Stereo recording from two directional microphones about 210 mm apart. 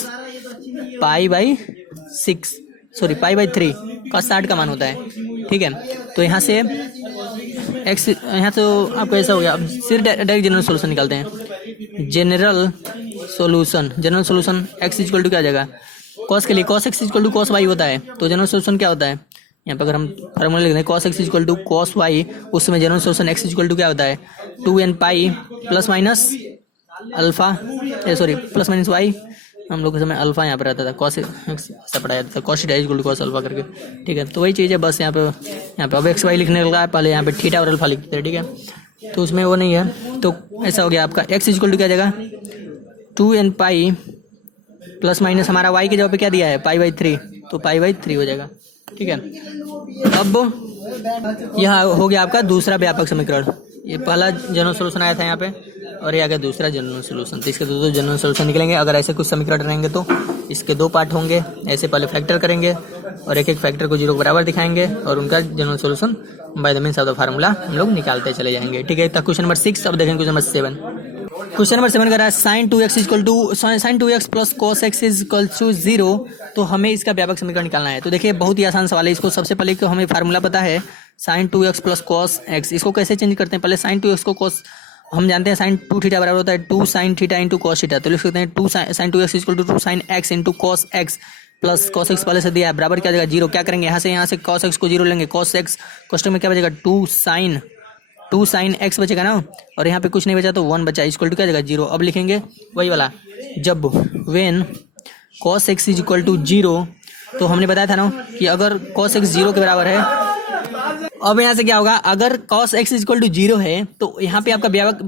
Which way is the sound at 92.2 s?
45° left (ahead or behind).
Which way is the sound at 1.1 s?
40° left (ahead or behind).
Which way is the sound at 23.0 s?
50° left (ahead or behind).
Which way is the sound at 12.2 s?
45° left (ahead or behind).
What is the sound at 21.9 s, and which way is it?
Speech, 40° left (ahead or behind).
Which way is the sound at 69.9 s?
35° left (ahead or behind).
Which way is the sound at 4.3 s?
45° left (ahead or behind).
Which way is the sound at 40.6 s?
45° left (ahead or behind).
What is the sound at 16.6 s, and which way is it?
Speech, 35° left (ahead or behind).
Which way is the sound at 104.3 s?
40° left (ahead or behind).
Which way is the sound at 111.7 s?
40° left (ahead or behind).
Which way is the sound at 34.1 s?
40° left (ahead or behind).